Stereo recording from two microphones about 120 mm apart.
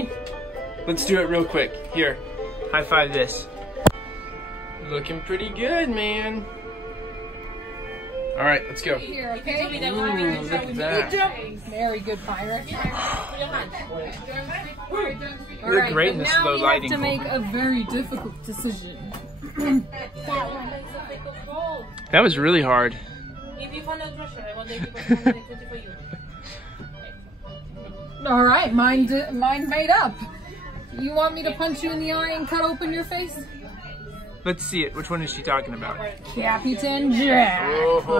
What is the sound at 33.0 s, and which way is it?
A woman's voice, 40° right (ahead or behind).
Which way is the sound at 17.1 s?
35° right (ahead or behind).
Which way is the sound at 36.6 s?
15° right (ahead or behind).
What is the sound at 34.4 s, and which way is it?
A man's voice, 10° right (ahead or behind).